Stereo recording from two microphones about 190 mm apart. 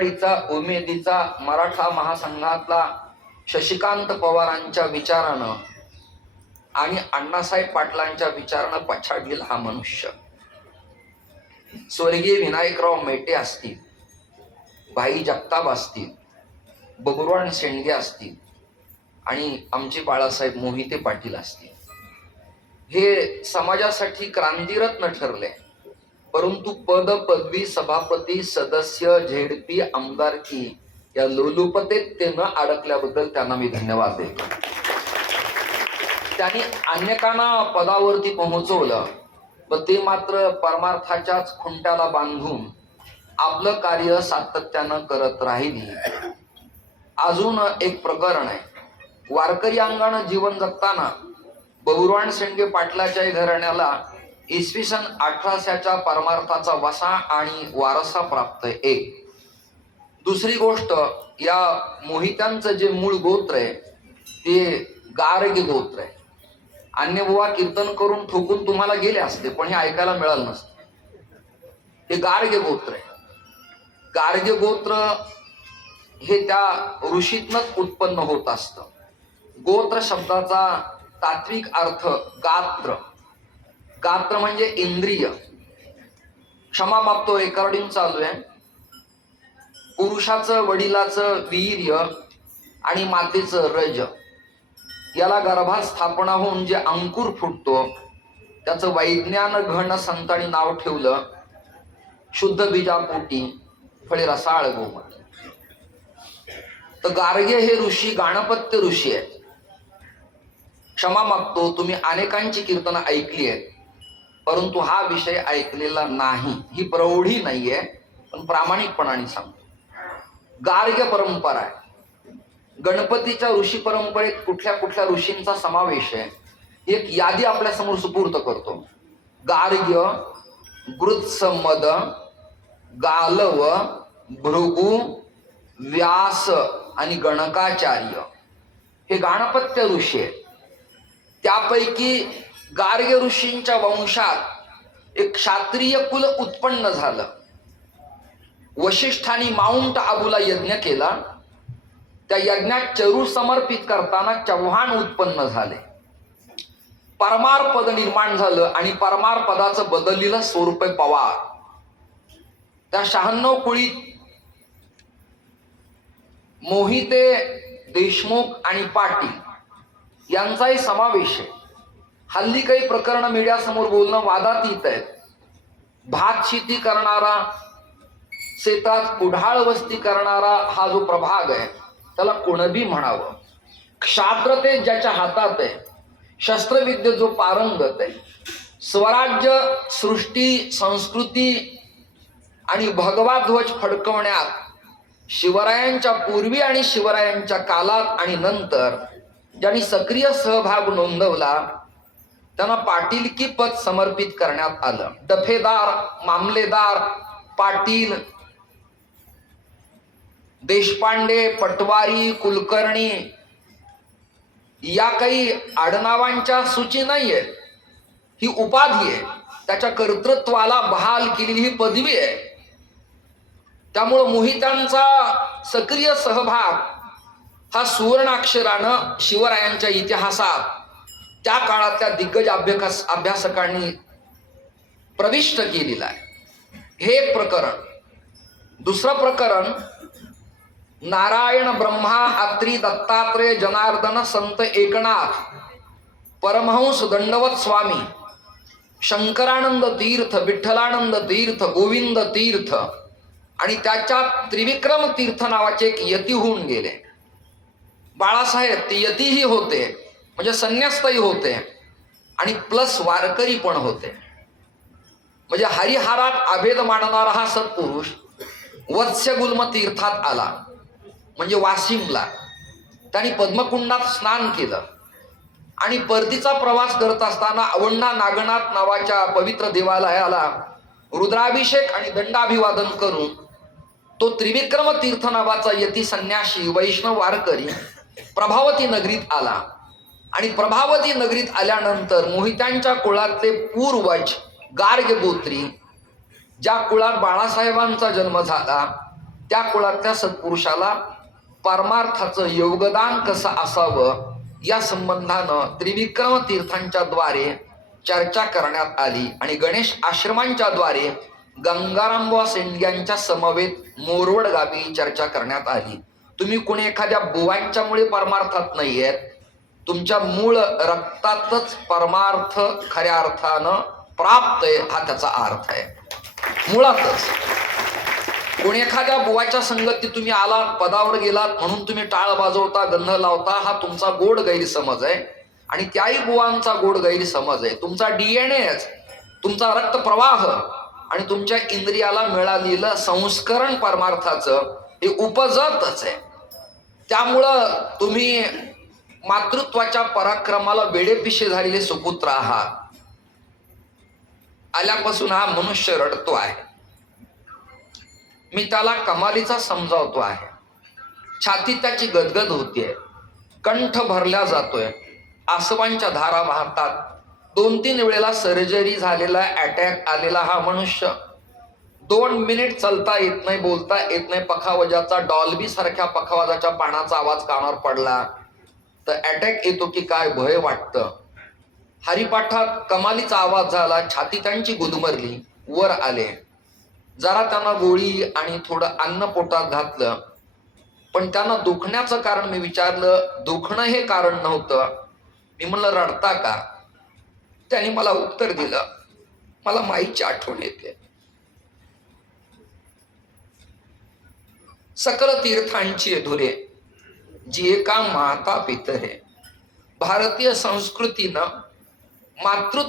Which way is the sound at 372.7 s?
5° left (ahead or behind).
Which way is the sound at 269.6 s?
Centre (ahead or behind).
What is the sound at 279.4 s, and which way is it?
A man's voice, 5° left (ahead or behind).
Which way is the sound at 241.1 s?
5° left (ahead or behind).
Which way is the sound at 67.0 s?
15° left (ahead or behind).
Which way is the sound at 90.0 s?
20° left (ahead or behind).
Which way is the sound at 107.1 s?
15° left (ahead or behind).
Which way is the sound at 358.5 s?
5° left (ahead or behind).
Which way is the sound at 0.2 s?
20° left (ahead or behind).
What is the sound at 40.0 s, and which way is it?
A man's voice, 15° left (ahead or behind).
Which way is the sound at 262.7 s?
Centre (ahead or behind).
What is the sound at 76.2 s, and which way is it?
A man's voice, 15° left (ahead or behind).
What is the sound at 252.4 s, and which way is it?
Speech, 5° left (ahead or behind).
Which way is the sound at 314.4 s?
5° left (ahead or behind).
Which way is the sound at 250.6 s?
15° left (ahead or behind).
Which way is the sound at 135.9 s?
20° left (ahead or behind).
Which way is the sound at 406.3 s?
15° left (ahead or behind).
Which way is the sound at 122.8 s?
15° left (ahead or behind).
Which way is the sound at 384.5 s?
20° right (ahead or behind).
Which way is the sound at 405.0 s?
5° left (ahead or behind).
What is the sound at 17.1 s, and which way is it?
Speech, 20° left (ahead or behind).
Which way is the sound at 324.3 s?
5° left (ahead or behind).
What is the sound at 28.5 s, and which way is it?
A man's voice, 20° left (ahead or behind).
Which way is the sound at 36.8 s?
30° left (ahead or behind).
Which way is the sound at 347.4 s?
5° left (ahead or behind).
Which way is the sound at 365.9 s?
Centre (ahead or behind).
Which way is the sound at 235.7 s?
20° right (ahead or behind).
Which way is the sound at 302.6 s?
5° left (ahead or behind).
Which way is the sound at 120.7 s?
20° left (ahead or behind).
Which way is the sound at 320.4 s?
5° left (ahead or behind).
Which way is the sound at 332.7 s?
Centre (ahead or behind).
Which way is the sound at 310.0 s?
15° left (ahead or behind).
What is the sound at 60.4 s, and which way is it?
A man's voice, 20° left (ahead or behind).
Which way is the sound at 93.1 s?
20° left (ahead or behind).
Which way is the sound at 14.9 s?
10° left (ahead or behind).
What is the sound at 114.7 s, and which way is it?
A man's voice, 20° left (ahead or behind).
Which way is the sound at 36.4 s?
10° left (ahead or behind).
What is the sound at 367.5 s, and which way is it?
Speech, centre (ahead or behind).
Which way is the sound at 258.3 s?
5° left (ahead or behind).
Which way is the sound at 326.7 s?
5° left (ahead or behind).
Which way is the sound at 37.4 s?
15° left (ahead or behind).